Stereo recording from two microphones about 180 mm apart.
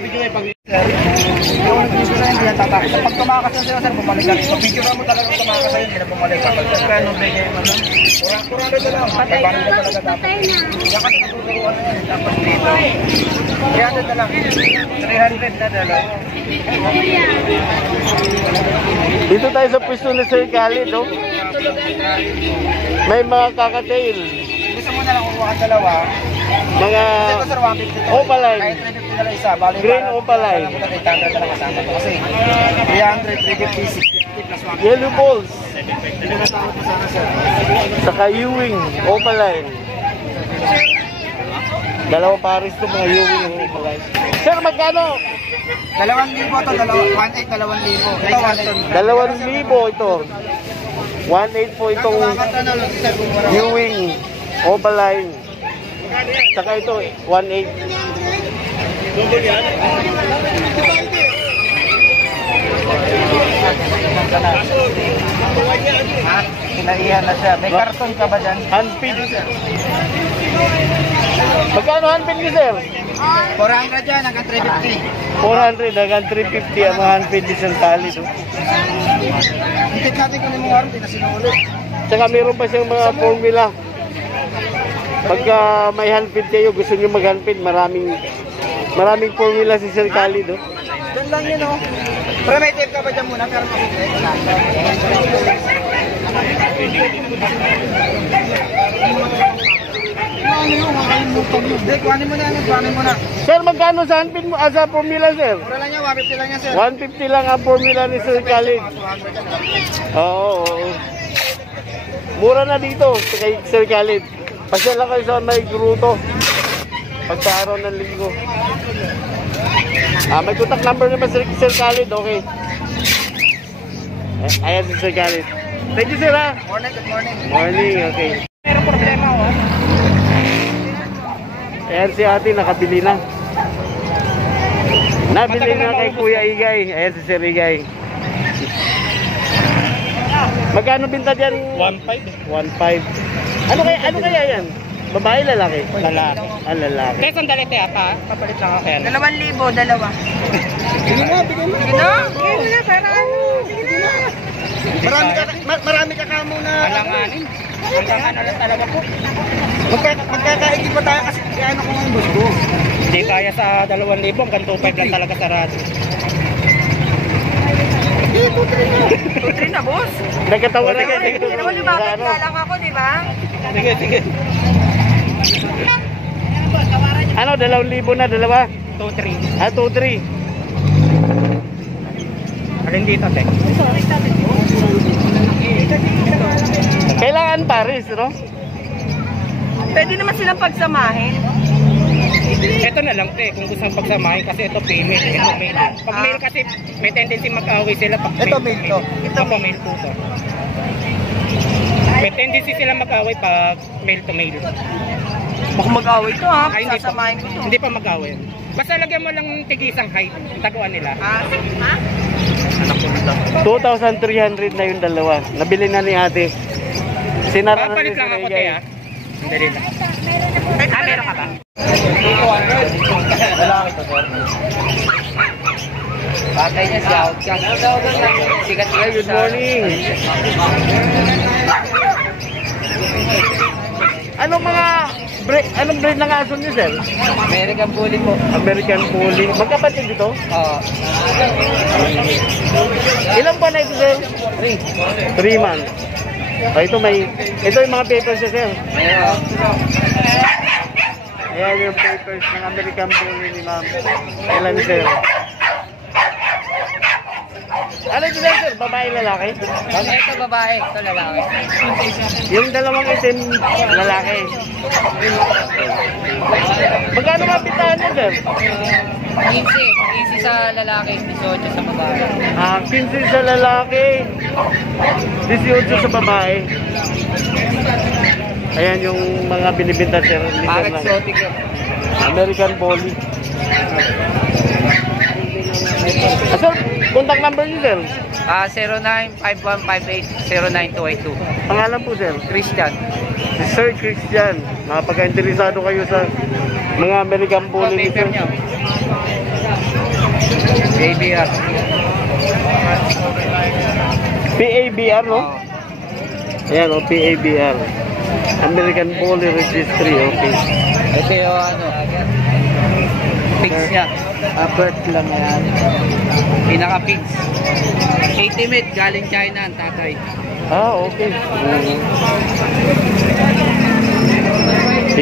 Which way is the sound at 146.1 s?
45° left (ahead or behind).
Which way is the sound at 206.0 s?
15° left (ahead or behind).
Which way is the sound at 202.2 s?
65° left (ahead or behind).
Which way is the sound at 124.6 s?
5° right (ahead or behind).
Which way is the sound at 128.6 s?
50° left (ahead or behind).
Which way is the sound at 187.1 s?
Centre (ahead or behind).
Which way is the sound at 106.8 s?
10° right (ahead or behind).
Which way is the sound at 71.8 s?
Centre (ahead or behind).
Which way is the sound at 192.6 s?
60° left (ahead or behind).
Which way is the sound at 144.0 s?
Centre (ahead or behind).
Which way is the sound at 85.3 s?
10° right (ahead or behind).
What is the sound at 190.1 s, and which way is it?
Speech, 10° left (ahead or behind).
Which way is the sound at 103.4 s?
5° right (ahead or behind).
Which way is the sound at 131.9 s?
Centre (ahead or behind).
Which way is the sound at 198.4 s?
20° right (ahead or behind).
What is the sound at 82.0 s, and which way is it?
Speech, 10° right (ahead or behind).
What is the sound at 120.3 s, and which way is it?
Speech, 5° right (ahead or behind).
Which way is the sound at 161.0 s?
5° right (ahead or behind).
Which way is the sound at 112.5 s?
5° right (ahead or behind).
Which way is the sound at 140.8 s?
5° left (ahead or behind).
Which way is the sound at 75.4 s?
10° right (ahead or behind).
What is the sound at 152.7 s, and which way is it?
Speech, 50° right (ahead or behind).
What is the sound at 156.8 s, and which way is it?
Speech, 65° left (ahead or behind).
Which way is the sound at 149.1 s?
5° right (ahead or behind).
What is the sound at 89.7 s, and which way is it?
Speech, 10° right (ahead or behind).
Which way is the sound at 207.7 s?
50° left (ahead or behind).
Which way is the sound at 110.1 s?
10° right (ahead or behind).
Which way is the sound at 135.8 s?
10° left (ahead or behind).